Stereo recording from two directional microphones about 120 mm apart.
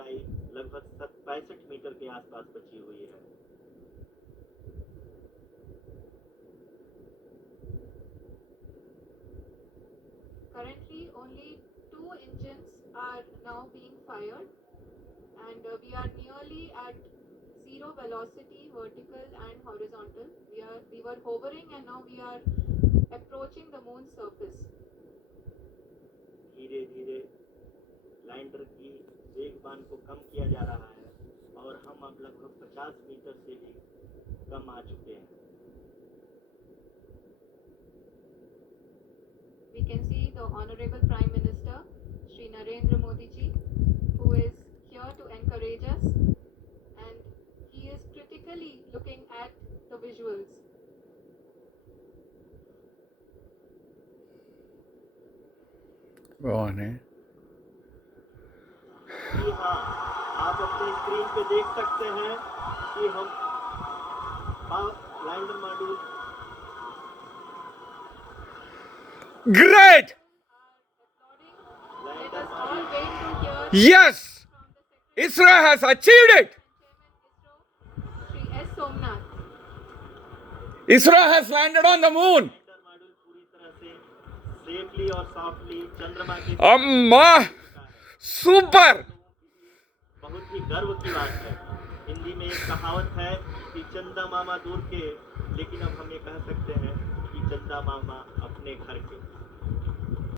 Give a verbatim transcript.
लगभग पैंसठ मीटर के आसपास बची हुई है। Currently, only two engines are now being fired, and uh, we are nearly at zero velocity, vertical and horizontal. We are we were hovering, and now we are approaching the moon's surface. धीरे धीरे lander की वेगबान को कम किया जा रहा है और हम अब लगभग पचास मीटर से भी कम आ चुके हैं। We can see the Honorable Prime Minister Shri Narendra Modi ji, who is here to encourage us, and he is critically looking at the visuals. Go on, eh? जी हाँ, आप अपनी स्क्रीन पे देख सकते हैं कि हम lander module great yes ISRO has achieved it. ISRO has landed on the moon. अम्मा सुपर, बहुत ही गर्व की बात है। हिंदी में एक कहावत है कि चंदा मामा दूर के, लेकिन अब हम ये कह सकते हैं कि चंदा मामा अपने घर के।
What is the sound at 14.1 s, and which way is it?
A woman's voice, 10° left (ahead or behind).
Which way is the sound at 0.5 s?
10° left (ahead or behind).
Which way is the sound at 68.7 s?
5° left (ahead or behind).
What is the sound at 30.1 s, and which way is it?
Speech, 20° left (ahead or behind).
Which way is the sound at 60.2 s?
25° left (ahead or behind).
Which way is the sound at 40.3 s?
15° left (ahead or behind).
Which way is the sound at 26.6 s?
15° left (ahead or behind).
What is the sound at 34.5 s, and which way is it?
Speech, 20° left (ahead or behind).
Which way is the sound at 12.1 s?
15° left (ahead or behind).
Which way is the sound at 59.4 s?
20° left (ahead or behind).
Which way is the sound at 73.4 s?
10° left (ahead or behind).